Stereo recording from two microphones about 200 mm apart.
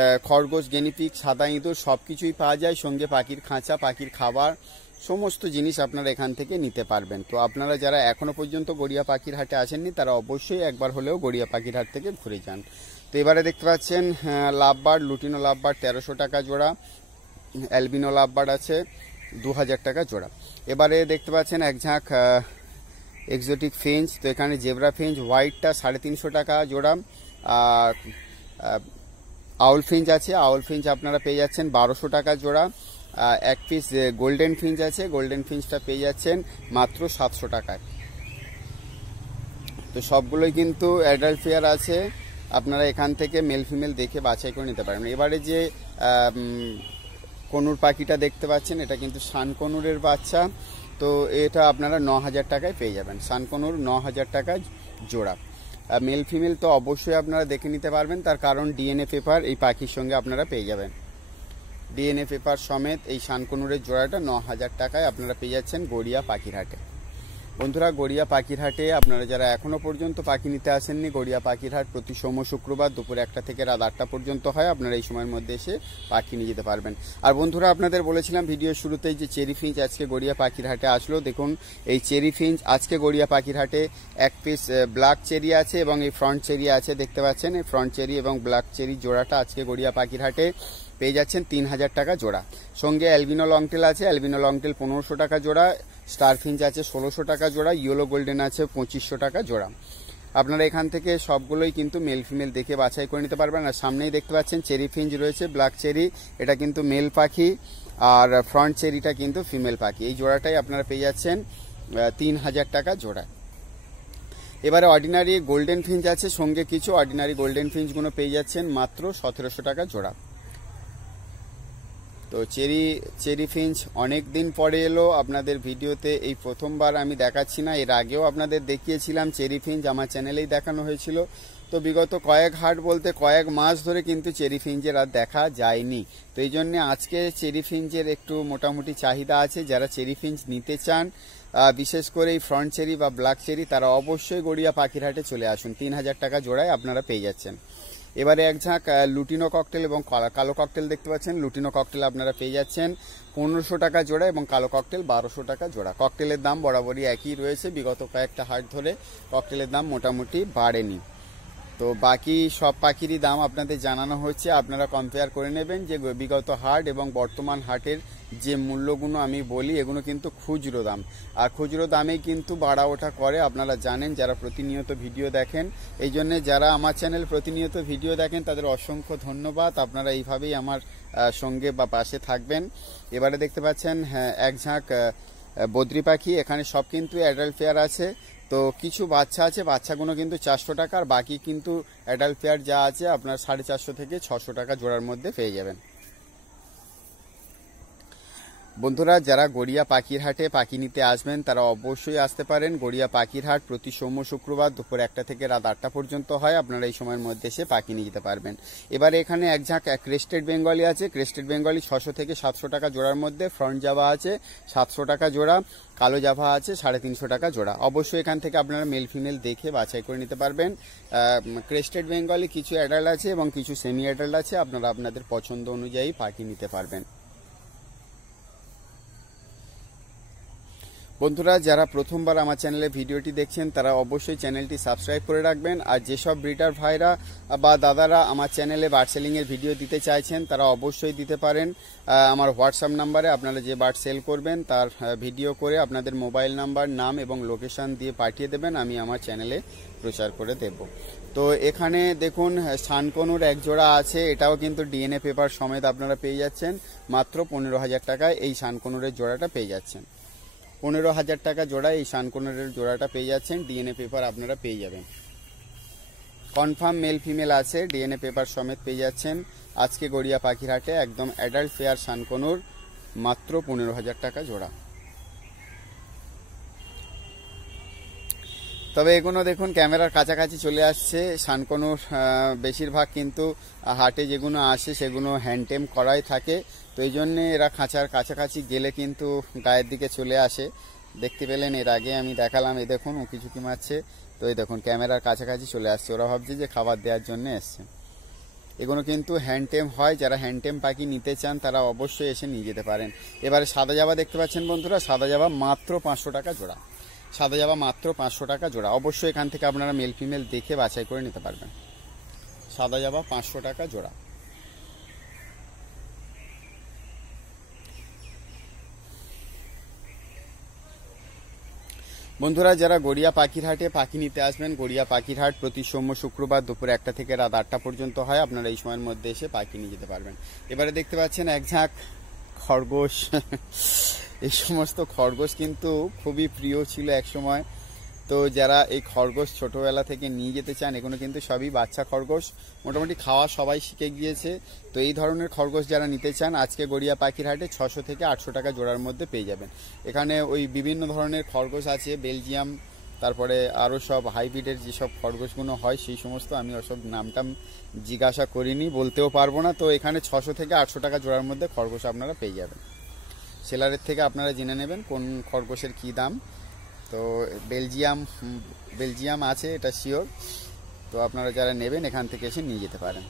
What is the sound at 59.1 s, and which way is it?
Speech, 65° right (ahead or behind).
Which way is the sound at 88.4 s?
60° right (ahead or behind).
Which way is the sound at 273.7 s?
65° right (ahead or behind).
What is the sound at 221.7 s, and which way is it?
Speech, 25° right (ahead or behind).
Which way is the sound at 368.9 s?
60° right (ahead or behind).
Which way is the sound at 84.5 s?
60° right (ahead or behind).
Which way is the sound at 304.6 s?
30° right (ahead or behind).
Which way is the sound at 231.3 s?
60° right (ahead or behind).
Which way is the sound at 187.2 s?
65° right (ahead or behind).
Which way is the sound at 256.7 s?
60° right (ahead or behind).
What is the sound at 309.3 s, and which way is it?
Speech, 65° right (ahead or behind).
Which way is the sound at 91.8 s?
60° right (ahead or behind).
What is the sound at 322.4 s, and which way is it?
Speech, 20° right (ahead or behind).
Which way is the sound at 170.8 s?
60° right (ahead or behind).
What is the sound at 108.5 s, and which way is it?
Speech, 55° right (ahead or behind).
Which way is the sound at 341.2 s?
65° right (ahead or behind).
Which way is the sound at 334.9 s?
40° right (ahead or behind).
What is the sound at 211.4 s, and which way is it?
Speech, 65° right (ahead or behind).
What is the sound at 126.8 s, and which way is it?
Speech, 70° right (ahead or behind).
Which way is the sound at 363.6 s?
20° right (ahead or behind).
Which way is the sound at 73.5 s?
65° right (ahead or behind).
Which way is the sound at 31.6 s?
65° right (ahead or behind).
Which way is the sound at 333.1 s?
75° right (ahead or behind).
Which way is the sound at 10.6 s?
65° right (ahead or behind).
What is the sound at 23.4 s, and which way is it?
Speech, 65° right (ahead or behind).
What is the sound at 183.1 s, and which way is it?
Speech, 65° right (ahead or behind).